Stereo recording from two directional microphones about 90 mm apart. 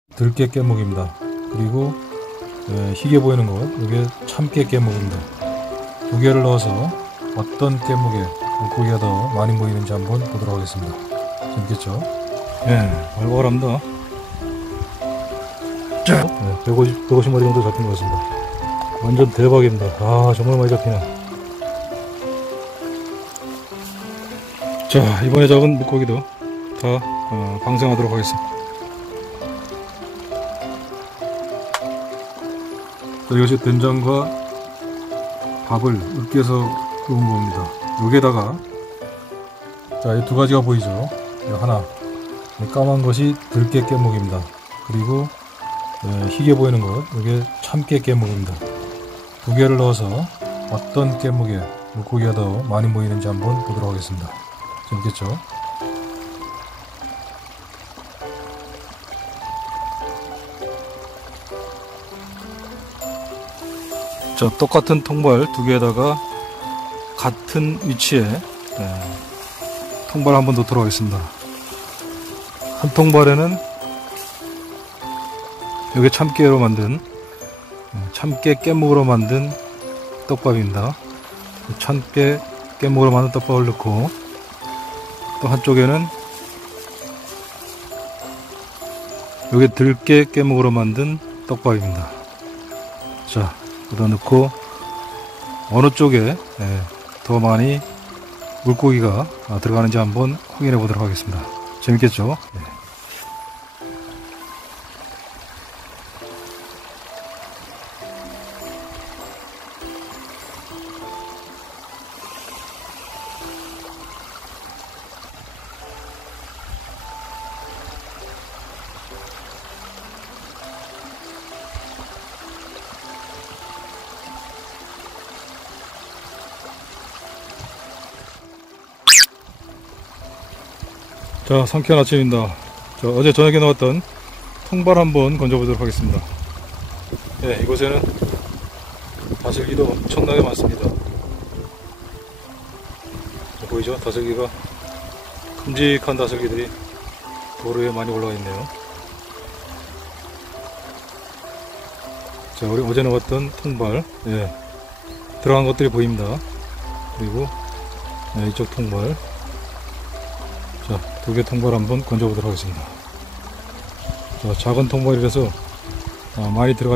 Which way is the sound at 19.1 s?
Centre (ahead or behind).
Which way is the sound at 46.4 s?
Centre (ahead or behind).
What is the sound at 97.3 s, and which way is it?
Speech, 5° right (ahead or behind).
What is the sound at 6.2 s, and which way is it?
Speech, centre (ahead or behind).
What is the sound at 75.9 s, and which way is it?
Speech, 15° left (ahead or behind).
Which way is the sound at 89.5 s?
5° left (ahead or behind).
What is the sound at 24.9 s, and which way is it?
Speech, centre (ahead or behind).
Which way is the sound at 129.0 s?
Centre (ahead or behind).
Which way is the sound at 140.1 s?
5° left (ahead or behind).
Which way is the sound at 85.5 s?
15° left (ahead or behind).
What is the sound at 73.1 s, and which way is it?
Speech, 35° left (ahead or behind).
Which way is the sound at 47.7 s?
Centre (ahead or behind).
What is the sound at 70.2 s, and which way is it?
Speech, centre (ahead or behind).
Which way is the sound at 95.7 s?
5° left (ahead or behind).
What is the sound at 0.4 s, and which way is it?
Speech, 5° left (ahead or behind).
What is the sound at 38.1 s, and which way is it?
Speech, 10° left (ahead or behind).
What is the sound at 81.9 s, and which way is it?
Speech, 15° left (ahead or behind).